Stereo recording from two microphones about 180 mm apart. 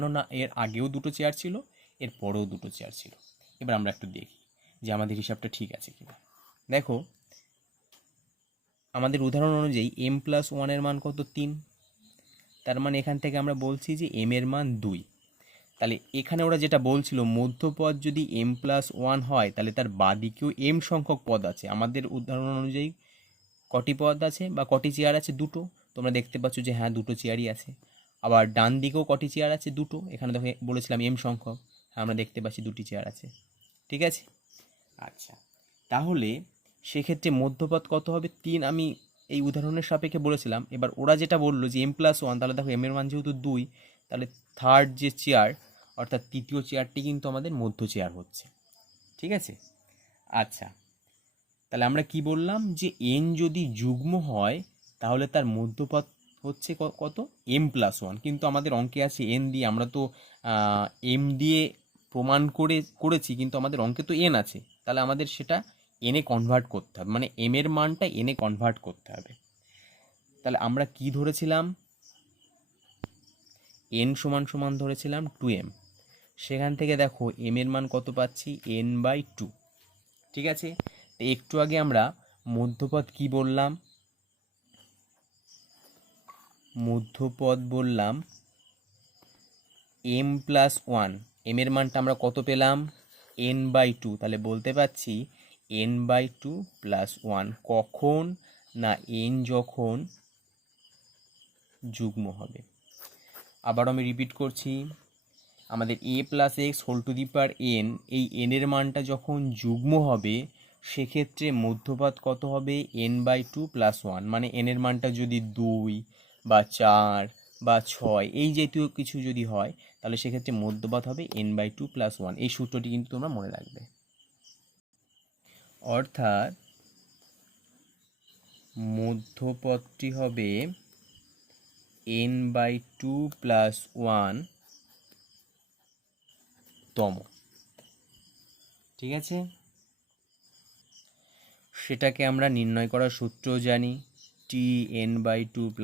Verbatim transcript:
কেননা এর আগেও দুটো চেয়ার ছিল, এর পরেও দুটো চেয়ার ছিল। এবার আমরা একটু দেখি যে আমাদের হিসাবটা ঠিক আছে কিনা। দেখো আমাদের উদাহরণ অনুযায়ী এম প্লাস ওয়ানের মান কত? তিন। তার মানে এখান থেকে আমরা বলছি যে এম এর মান দুই। তাহলে এখানে ওরা যেটা বলছিল মধ্যপদ যদি এম প্লাস ওয়ান হয় তাহলে তার বাদিকেও এম সংখ্যক পদ আছে। আমাদের উদাহরণ অনুযায়ী কটি পদ আছে বা কটি চেয়ার আছে? দুটো। তোমরা দেখতে পাচ্ছ যে হ্যাঁ দুটো চেয়ারই আছে। আবার ডান দিকেও কটি চেয়ার আছে? দুটো। এখানে দেখো বলেছিলাম এম সংখ্যক, হ্যাঁ আমরা দেখতে পাচ্ছি দুটি চেয়ার আছে। ঠিক আছে, আচ্ছা তাহলে সেক্ষেত্রে মধ্যপদ কত হবে? তিন। আমি এই উদাহরণের সাপেক্ষে বলেছিলাম। এবার ওরা যেটা বললো যে এম প্লাস ওয়ান, তাহলে দেখো এম এর মান যেহেতু দুই, তাহলে থার্ড যে চেয়ার অর্থাৎ তৃতীয় চেয়ারটি কিন্তু আমাদের মধ্য চেয়ার হচ্ছে। ঠিক আছে, আচ্ছা তাহলে আমরা কি বললাম যে এন যদি যুগ্ম হয় তাহলে তার মধ্যপদ হচ্ছে কত? M plus one. কিন্তু আমাদের অঙ্কে আছে এন দিয়ে, আমরা তো এম দিয়ে প্রমাণ করে করেছি কিন্তু আমাদের অঙ্কে তো এন আছে, তাহলে আমাদের সেটা এনে কনভার্ট করতে হবে, মানে এম এর মানটা এনে কনভার্ট করতে হবে। তাহলে আমরা কি ধরেছিলাম? এন সমান সমান ধরেছিলাম টু এম। সেখান থেকে দেখো এম এর মান কত পাচ্ছি? N by two. ঠিক আছে, তো একটু আগে আমরা মধ্যপদ কি বললাম? মধ্যপদ বললাম এম প্লাস ওয়ান। এম এর মানটা আমরা কত পেলাম? N by two. তাহলে বলতে পারছি N by two plus one. কখন না এন যখন যুগ্ম হবে। আবার আমি রিপিট করছি, আমাদের এ plus x whole to the power N, এই এনের মানটা যখন যুগ্ম হবে সেক্ষেত্রে মধ্যপদ কত হবে? N by two plus one. মানে এনের মানটা যদি দুই বা চার বা ছয় এই জাতীয় কিছু যদি হয় তাহলে সেক্ষেত্রে মধ্যপদ হবে N by two plus one. এই সূত্রটি কিন্তু তোমরা মনে রাখবে। অর্থাৎ মধ্যপদটি হবে N by two plus one তম। ঠিক আছে, সেটাকে আমরা নির্ণয় করার সূত্র জানি, টি এন বাই টু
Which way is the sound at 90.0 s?
40° right (ahead or behind).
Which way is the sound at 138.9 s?
30° right (ahead or behind).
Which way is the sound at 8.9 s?
40° right (ahead or behind).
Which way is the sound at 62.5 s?
35° right (ahead or behind).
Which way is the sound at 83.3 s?
40° right (ahead or behind).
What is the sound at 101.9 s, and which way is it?
Speech, 40° right (ahead or behind).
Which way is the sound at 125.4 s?
45° right (ahead or behind).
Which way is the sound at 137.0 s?
30° right (ahead or behind).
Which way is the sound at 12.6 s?
40° right (ahead or behind).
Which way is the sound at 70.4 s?
40° right (ahead or behind).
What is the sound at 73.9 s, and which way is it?
Speech, 40° right (ahead or behind).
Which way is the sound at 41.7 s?
40° right (ahead or behind).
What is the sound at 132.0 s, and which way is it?
Speech, 55° right (ahead or behind).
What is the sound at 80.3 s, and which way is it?
Speech, 30° right (ahead or behind).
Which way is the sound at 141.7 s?
45° right (ahead or behind).